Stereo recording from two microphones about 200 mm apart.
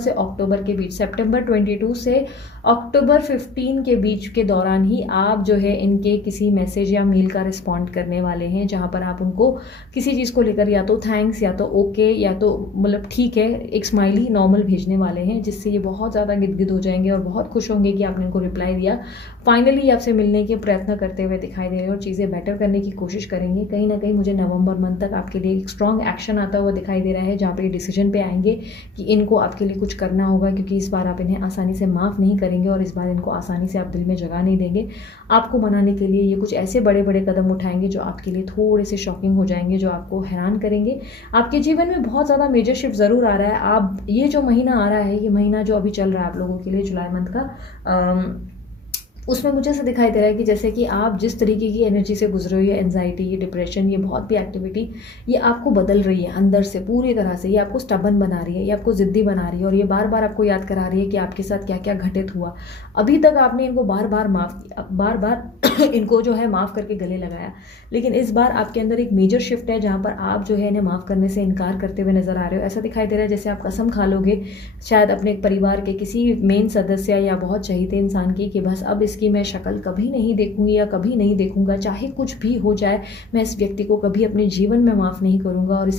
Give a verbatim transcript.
से अक्टूबर के बीच, सितंबर बाईस से अक्टूबर पंद्रह के बीच के दौरान ही आप जो है इनके किसी मैसेज या मेल का रिस्पॉन्ड करने वाले हैं, जहां पर आप उनको किसी चीज़ को लेकर या तो थैंक्स या तो ओके या तो मतलब ठीक है एक स्माइली नॉर्मल भेजने वाले हैं, जिससे ये बहुत ज़्यादा गिदगिद हो जाएंगे और बहुत खुश होंगे कि आपने उनको रिप्लाई दिया। फाइनली आपसे मिलने के प्रयत्न करते हुए दिखाई दे रहे हैं और चीज़ें बेटर करने की कोशिश करेंगे। कहीं ना कहीं मुझे नवंबर मंथ तक आपके लिए एक स्ट्रॉन्ग एक्शन आता हुआ दिखाई दे रहा है, जहाँ पर डिसीजन पे आएंगे कि इनको आपके लिए कुछ करना होगा, क्योंकि इस बार आप इन्हें आसानी से माफ़ नहीं करेंगे और इस बार इनको आसानी से आप दिल में जगह नहीं देंगे। आपको मनाने के लिए ये कुछ ऐसे बड़े बड़े कदम उठाएंगे जो आपके लिए थोड़े से शॉकिंग हो जाएंगे, जो आपको हैरान करेंगे। आपके जीवन में बहुत ज़्यादा मेजर शिफ्ट ज़रूर आ रहा है। आप ये जो महीना आ रहा है, ये महीना जो अभी चल रहा है आप लोगों के लिए जुलाई मंथ का, आ, उसमें मुझे ऐसा दिखाई दे रहा है कि जैसे कि आप जिस तरीके की एनर्जी से गुजरे हो, ये एंजाइटी, ये डिप्रेशन, ये बहुत भी एक्टिविटी, ये आपको बदल रही है अंदर से पूरी तरह से। ये आपको स्टबन बना रही है, ये आपको ज़िद्दी बना रही है और ये बार बार आपको याद करा रही है कि आपके साथ क्या क्या घटित हुआ। अभी तक आपने इनको बार बार माफ़ किया, बार बार इनको जो है माफ़ करके गले लगाया, लेकिन इस बार आपके अंदर एक मेजर शिफ्ट है जहाँ पर आप जो है इन्हें माफ़ करने से इनकार करते हुए नजर आ रहे हो। ऐसा दिखाई दे रहा है जैसे आप कसम खा लोगे शायद अपने परिवार के किसी मेन सदस्य या बहुत चहीते इंसान की, कि बस अब इसकी मैं शक्ल कभी नहीं देखूंगी या कभी नहीं देखूंगा, चाहे कुछ भी हो जाए मैं इस व्यक्ति को कभी अपने जीवन में माफ़ नहीं करूंगा और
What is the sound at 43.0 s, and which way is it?
A woman's voice, 55° left (ahead or behind).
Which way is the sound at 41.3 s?
55° left (ahead or behind).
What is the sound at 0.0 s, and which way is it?
A woman's voice, 55° left (ahead or behind).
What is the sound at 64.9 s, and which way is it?
A woman's voice, 55° left (ahead or behind).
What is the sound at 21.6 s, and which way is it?
Speech, 55° left (ahead or behind).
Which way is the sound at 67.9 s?
60° left (ahead or behind).